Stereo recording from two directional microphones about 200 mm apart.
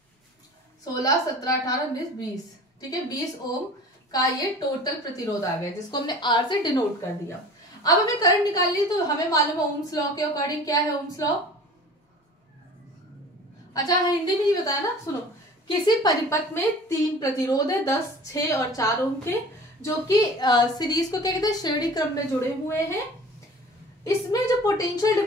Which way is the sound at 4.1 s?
20° left (ahead or behind).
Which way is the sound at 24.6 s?
20° left (ahead or behind).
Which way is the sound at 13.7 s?
20° left (ahead or behind).